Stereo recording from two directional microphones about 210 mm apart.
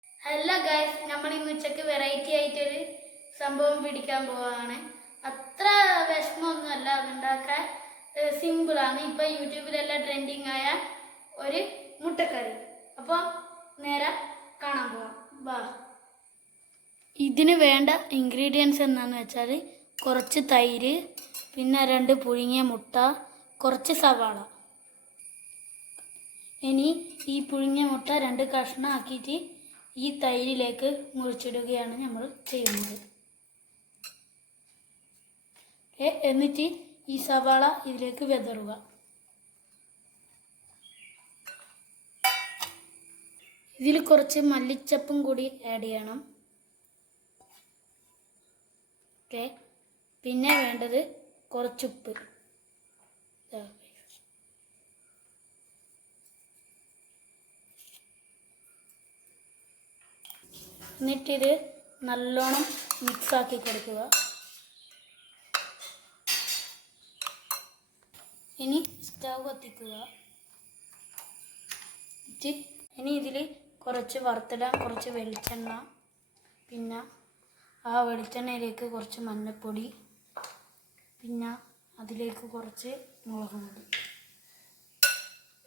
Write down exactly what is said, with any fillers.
Hello guys, നമ്മൾ ഇന്ന് ഉച്ചക്ക് വെറൈറ്റി ആയിട്ടൊരു സംഭവം പിടിക്കാൻ പോവാണ്. അത്ര വിഷമമൊന്നുമല്ല അതുണ്ടാക്കാൻ, സിമ്പിളാണ്. ഇപ്പം യൂട്യൂബിലെല്ലാം ട്രെൻഡിങ് ആയ ഒരു മുട്ടക്കറി. അപ്പോൾ നേരെ കാണാൻ പോവാം. വാ. ഇതിന് വേണ്ട ഇൻഗ്രീഡിയൻസ് എന്താണെന്ന് വെച്ചാൽ കുറച്ച് തൈര്, പിന്നെ രണ്ട് പുഴുങ്ങിയ മുട്ട, കുറച്ച് സവാള. ഇനി ഈ പുഴുങ്ങിയ മുട്ട രണ്ട് കഷ്ണം ആക്കിയിട്ട് ഈ തൈരിലേക്ക് മുറിച്ചിടുകയാണ് നമ്മൾ ചെയ്യുന്നത്. എന്നിട്ട് ഈ സവാള ഇതിലേക്ക് വിതറുക. ഇതിൽ കുറച്ച് മല്ലിച്ചപ്പും കൂടി ആഡ് ചെയ്യണം. ഓക്കെ, പിന്നെ വേണ്ടത് കുറച്ചുപ്പ്. എന്നിട്ടിത് നല്ലോണം മിക്സാക്കി കൊടുക്കുക. ഇനി സ്റ്റൗ കത്തിക്കുക. ഇനി ഇതിൽ കുറച്ച് വറുത്തിടാൻ കുറച്ച് വെളിച്ചെണ്ണ, പിന്നെ ആ വെളിച്ചെണ്ണയിലേക്ക് കുറച്ച് മഞ്ഞൾപ്പൊടി, പിന്നെ അതിലേക്ക് കുറച്ച് മുളക് പൊടി.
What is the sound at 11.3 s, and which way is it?
A woman's voice, centre (ahead or behind).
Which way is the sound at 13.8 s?
5° left (ahead or behind).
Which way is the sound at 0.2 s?
Centre (ahead or behind).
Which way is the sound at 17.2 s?
35° right (ahead or behind).